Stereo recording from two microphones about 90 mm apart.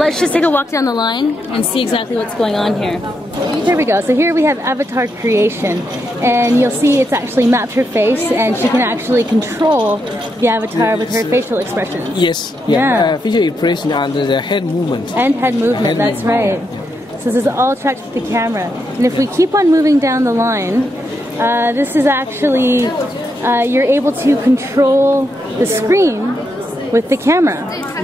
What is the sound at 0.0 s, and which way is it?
A woman's voice, 10° left (ahead or behind).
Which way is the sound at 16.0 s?
30° right (ahead or behind).